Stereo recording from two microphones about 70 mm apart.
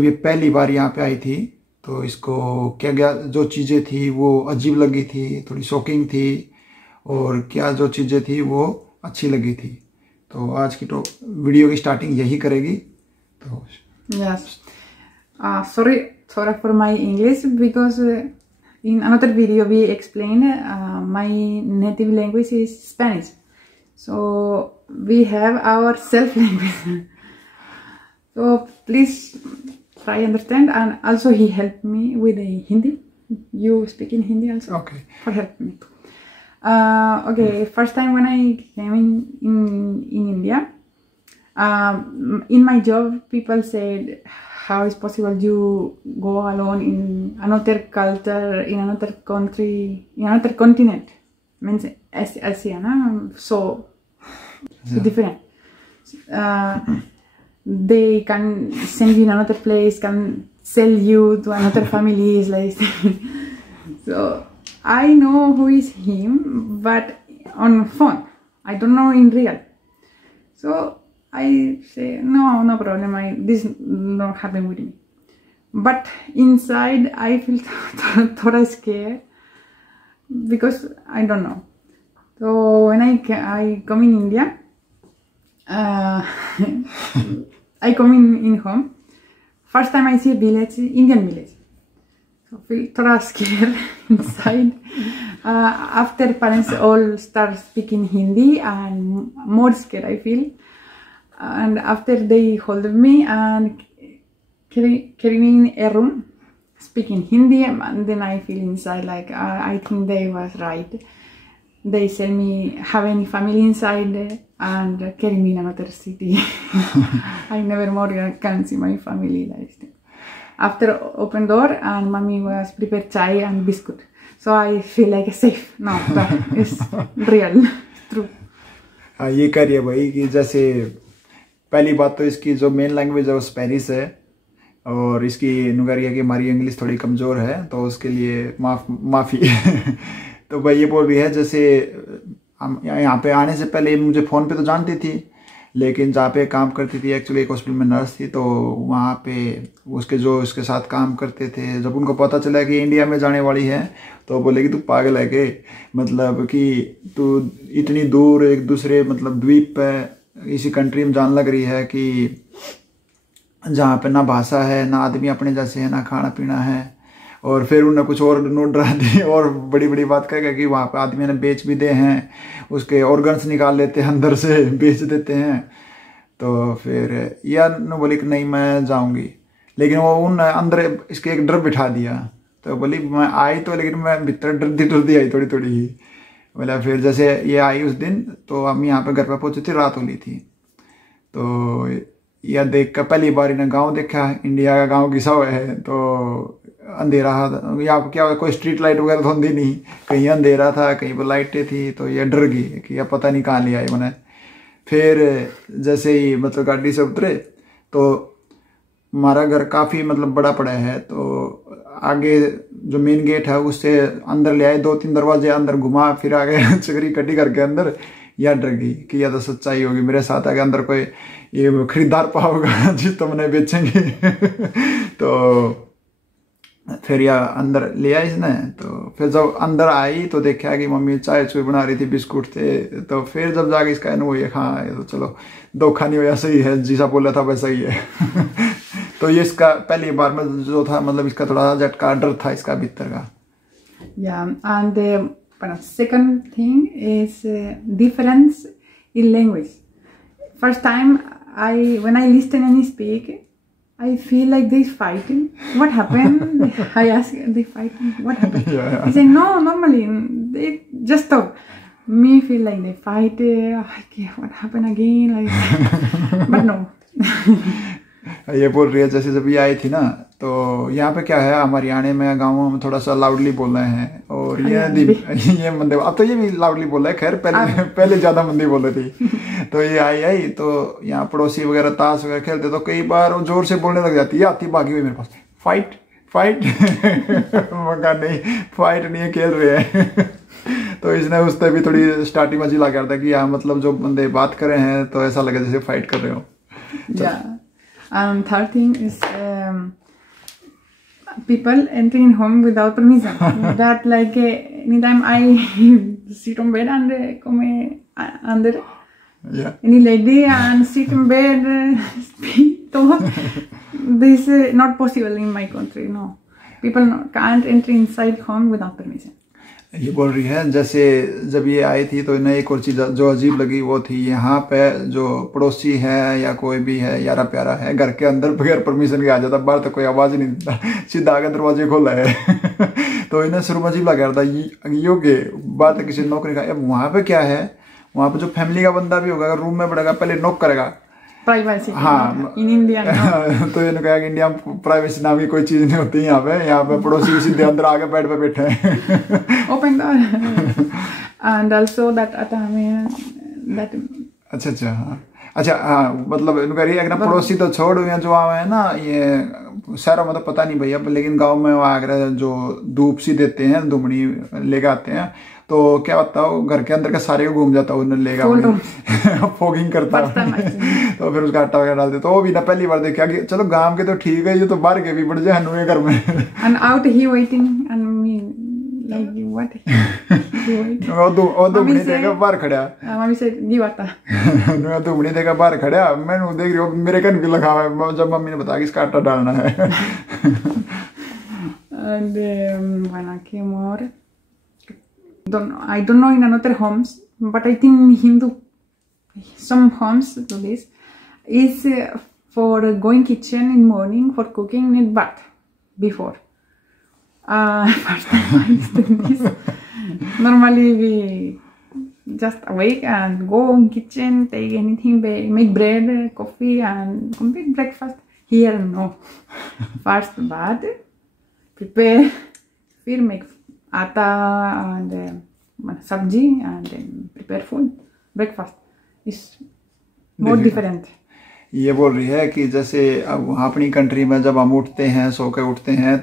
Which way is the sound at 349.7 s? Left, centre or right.
Right.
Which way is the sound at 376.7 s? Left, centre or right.
Right.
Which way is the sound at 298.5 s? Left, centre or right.
Right.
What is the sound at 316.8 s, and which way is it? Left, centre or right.
A woman's voice, right.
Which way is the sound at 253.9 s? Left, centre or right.
Right.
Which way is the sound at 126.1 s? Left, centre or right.
Right.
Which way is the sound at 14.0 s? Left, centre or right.
Right.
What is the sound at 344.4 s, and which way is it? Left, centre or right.
A man's voice, left.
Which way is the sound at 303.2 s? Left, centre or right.
Left.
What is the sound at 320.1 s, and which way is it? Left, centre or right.
Speech, left.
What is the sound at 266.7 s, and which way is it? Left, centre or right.
Speech, right.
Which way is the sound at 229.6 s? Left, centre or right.
Left.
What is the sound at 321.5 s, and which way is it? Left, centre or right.
Speech, left.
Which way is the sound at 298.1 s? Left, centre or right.
Right.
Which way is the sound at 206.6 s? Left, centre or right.
Left.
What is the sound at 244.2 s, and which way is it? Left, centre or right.
Speech, right.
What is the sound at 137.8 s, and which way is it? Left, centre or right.
Speech, left.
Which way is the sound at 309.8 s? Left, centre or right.
Right.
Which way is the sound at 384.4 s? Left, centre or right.
Left.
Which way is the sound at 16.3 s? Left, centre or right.
Right.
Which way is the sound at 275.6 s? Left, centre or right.
Left.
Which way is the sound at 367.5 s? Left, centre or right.
Left.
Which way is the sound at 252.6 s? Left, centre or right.
Right.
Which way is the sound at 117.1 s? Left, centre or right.
Right.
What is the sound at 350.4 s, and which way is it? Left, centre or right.
A man's voice, left.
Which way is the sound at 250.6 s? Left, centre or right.
Right.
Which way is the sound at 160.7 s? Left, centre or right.
Left.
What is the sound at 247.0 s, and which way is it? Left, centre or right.
A woman's voice, right.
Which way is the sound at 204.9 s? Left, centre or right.
Centre.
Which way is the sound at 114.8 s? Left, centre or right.
Right.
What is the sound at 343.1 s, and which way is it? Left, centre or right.
A man's voice, left.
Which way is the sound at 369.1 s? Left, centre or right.
Left.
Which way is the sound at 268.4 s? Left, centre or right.
Left.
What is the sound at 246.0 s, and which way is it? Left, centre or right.
Speech, right.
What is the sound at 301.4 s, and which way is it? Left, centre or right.
Speech, right.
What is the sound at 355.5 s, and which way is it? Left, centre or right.
A man's voice, left.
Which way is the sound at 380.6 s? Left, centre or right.
Left.